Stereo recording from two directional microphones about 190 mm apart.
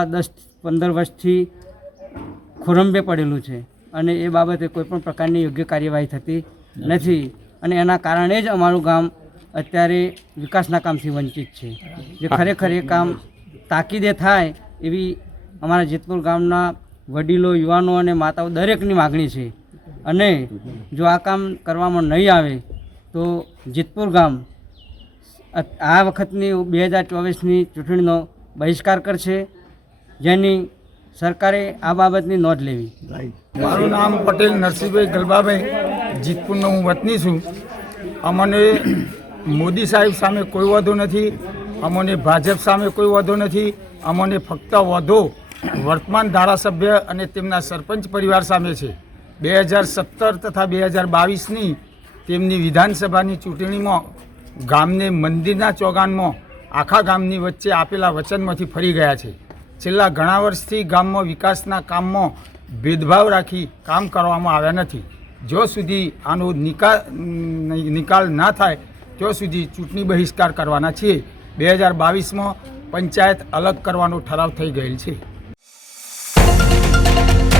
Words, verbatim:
દસ પંદર વર્ષથી ખોરંભે પડેલું છે અને એ બાબતે કોઈપણ પ્રકારની યોગ્ય કાર્યવાહી થતી નથી અને એના કારણે જ અમારું ગામ અત્યારે વિકાસના કામથી વંચિત છે. જે ખરેખર એ કામ તાકીદે થાય એવી અમારા જેતપુર ગામના વડીલો, યુવાનો અને માતાઓ દરેકની માગણી છે અને જો આ કામ કરવામાં નહીં આવે તો જેતપુર ગામ આ વખતની બે હજાર ચોવીસની ચૂંટણીનો બહિષ્કાર કરશે, જેની સરકારે આ બાબતની નોંધ લેવી. મારું નામ પટેલ નરસિંહભાઈ ગલબાભાઈ, જેતપુરનો હું વતની છું. અમને મોદી સાહેબ સામે કોઈ વાંધો નથી, અમને ભાજપ સામે કોઈ વાંધો નથી, અમને ફક્ત વાંધો વર્તમાન ધારાસભ્ય અને તેમના સરપંચ પરિવાર સામે છે. બે હજાર સત્તર તથા બે હજાર બાવીસની તેમની વિધાનસભાની ચૂંટણીમાં ગામને મંદિરના ચોગાનમાં આખા ગામની વચ્ચે આપેલા વચનમાંથી ફરી ગયા છે. છેલ્લા ઘણા વર્ષથી ગામમાં વિકાસના કામમાં ભેદભાવ રાખી કામ કરવામાં આવ્યા નથી. જો સુધી આનો નિકાલ નિકાલ ના થાય ત્યાં સુધી ચૂંટણી બહિષ્કાર કરવાના છીએ. બે હજાર બાવીસમાં પંચાયત અલગ કરવાનો ઠરાવ થઈ ગયેલ છે.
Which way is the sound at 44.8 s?
20° left (ahead or behind).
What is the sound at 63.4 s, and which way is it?
Speech, 10° right (ahead or behind).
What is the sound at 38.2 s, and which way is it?
A man's voice, 20° left (ahead or behind).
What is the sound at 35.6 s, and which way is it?
A man's voice, 55° right (ahead or behind).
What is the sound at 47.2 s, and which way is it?
A man's voice, 10° right (ahead or behind).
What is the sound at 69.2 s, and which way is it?
Speech, 15° right (ahead or behind).